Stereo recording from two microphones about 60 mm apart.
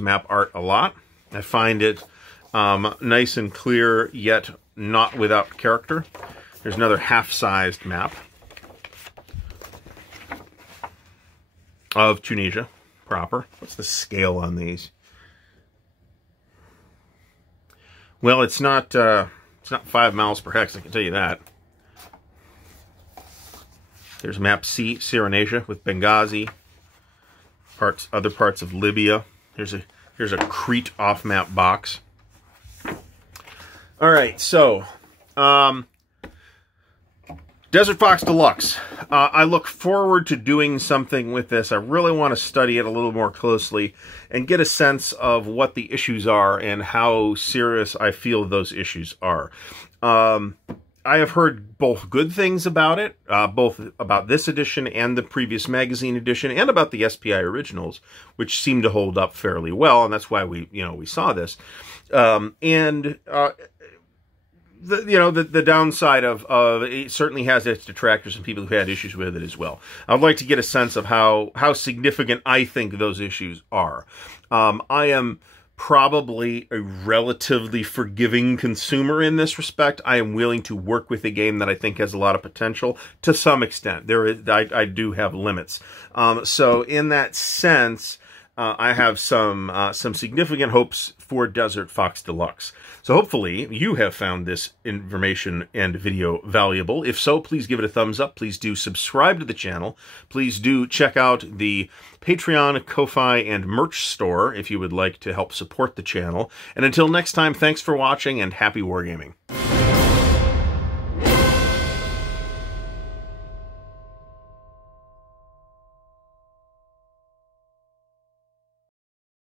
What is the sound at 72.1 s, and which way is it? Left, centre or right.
Speech, centre.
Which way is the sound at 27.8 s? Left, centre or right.
Left.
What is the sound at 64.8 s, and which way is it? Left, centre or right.
Speech, left.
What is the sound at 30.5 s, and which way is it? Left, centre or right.
Speech, centre.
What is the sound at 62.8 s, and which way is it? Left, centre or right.
Speech, left.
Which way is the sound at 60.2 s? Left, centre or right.
Left.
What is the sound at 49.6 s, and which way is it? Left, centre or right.
Speech, left.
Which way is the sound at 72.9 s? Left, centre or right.
Left.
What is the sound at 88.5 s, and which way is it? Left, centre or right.
Speech, left.